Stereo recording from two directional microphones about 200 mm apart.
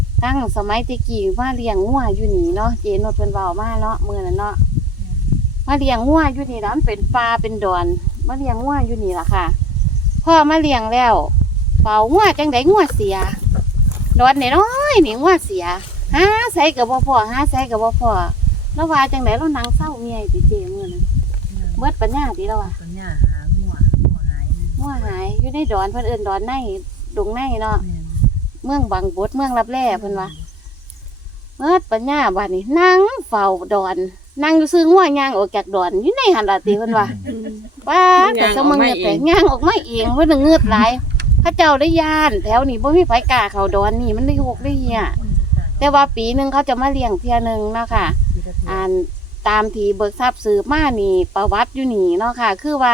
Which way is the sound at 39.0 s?
Centre (ahead or behind).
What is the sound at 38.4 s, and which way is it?
Speech, 65° right (ahead or behind).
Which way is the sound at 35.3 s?
5° right (ahead or behind).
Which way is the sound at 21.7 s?
10° right (ahead or behind).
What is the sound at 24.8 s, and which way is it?
Speech, 10° right (ahead or behind).